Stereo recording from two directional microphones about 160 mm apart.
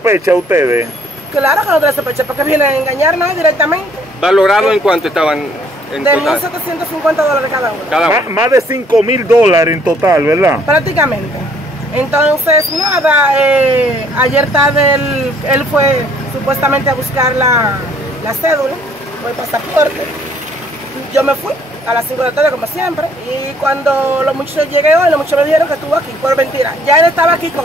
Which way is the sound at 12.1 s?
15° right (ahead or behind).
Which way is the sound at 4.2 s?
5° right (ahead or behind).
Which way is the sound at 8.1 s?
20° right (ahead or behind).